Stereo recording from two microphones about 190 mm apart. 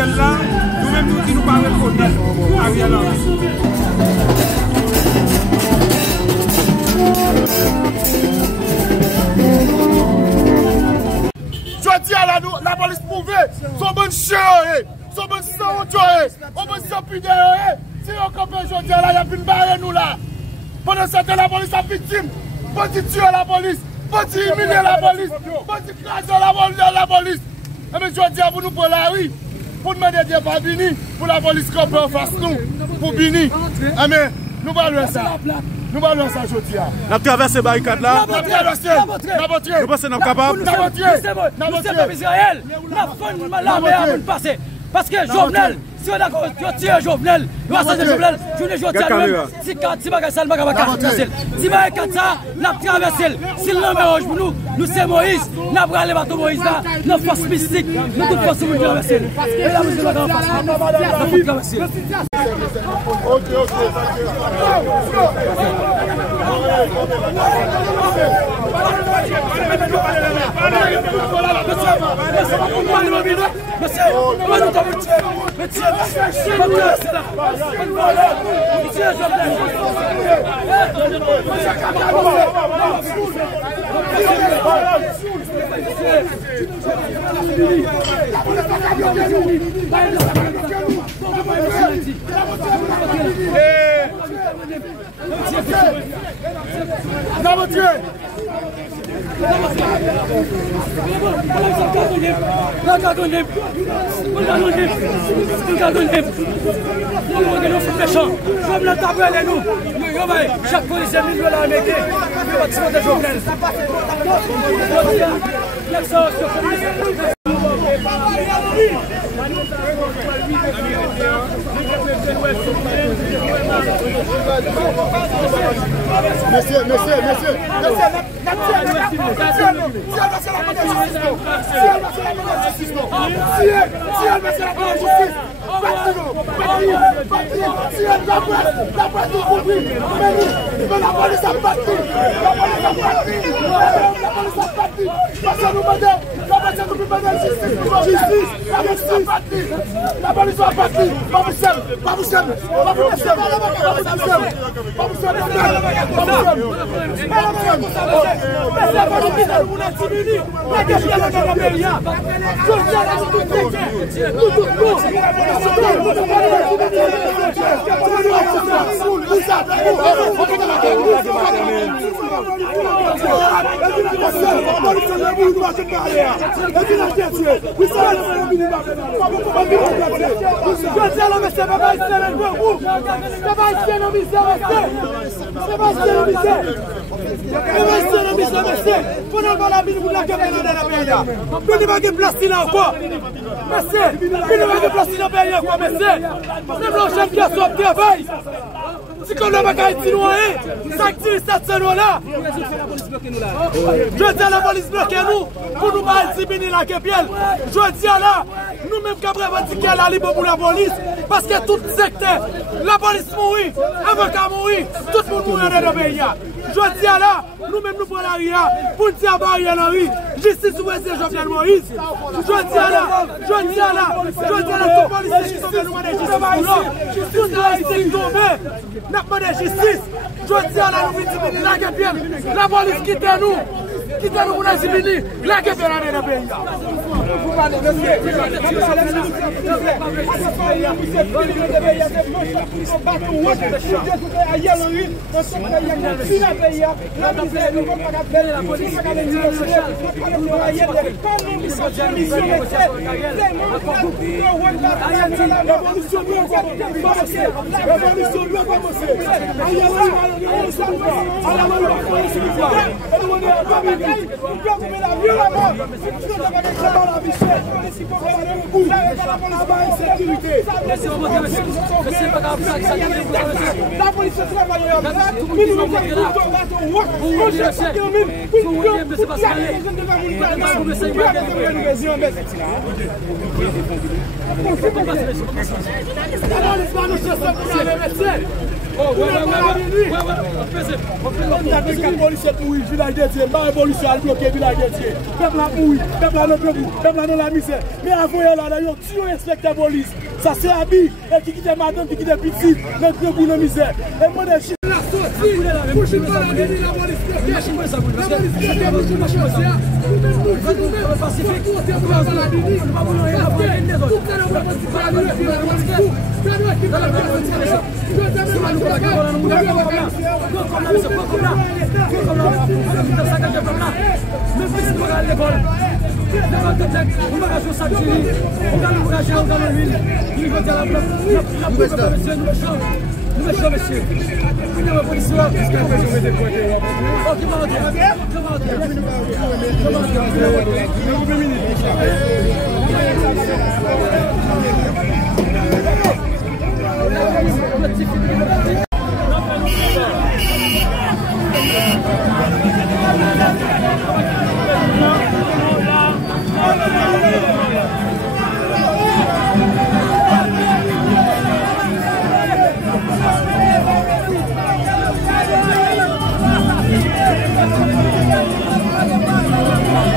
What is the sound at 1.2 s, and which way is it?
Music, centre (ahead or behind).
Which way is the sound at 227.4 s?
10° left (ahead or behind).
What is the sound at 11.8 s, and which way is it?
Music, 5° left (ahead or behind).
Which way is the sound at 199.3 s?
Centre (ahead or behind).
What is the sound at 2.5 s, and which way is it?
Speech, centre (ahead or behind).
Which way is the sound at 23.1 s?
Centre (ahead or behind).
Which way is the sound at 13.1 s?
5° right (ahead or behind).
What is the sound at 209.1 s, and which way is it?
A man's voice, 5° left (ahead or behind).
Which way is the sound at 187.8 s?
30° left (ahead or behind).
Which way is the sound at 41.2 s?
10° left (ahead or behind).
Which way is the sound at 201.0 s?
10° left (ahead or behind).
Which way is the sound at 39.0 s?
25° left (ahead or behind).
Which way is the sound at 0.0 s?
Centre (ahead or behind).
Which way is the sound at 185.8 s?
15° left (ahead or behind).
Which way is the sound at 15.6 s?
10° left (ahead or behind).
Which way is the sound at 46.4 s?
5° right (ahead or behind).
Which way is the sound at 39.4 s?
5° right (ahead or behind).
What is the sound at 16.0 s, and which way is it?
Speech, centre (ahead or behind).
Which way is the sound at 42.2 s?
Centre (ahead or behind).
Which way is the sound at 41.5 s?
10° right (ahead or behind).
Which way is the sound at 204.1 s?
5° left (ahead or behind).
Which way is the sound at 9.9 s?
45° right (ahead or behind).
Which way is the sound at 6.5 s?
25° right (ahead or behind).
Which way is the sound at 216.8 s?
5° left (ahead or behind).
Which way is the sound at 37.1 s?
Centre (ahead or behind).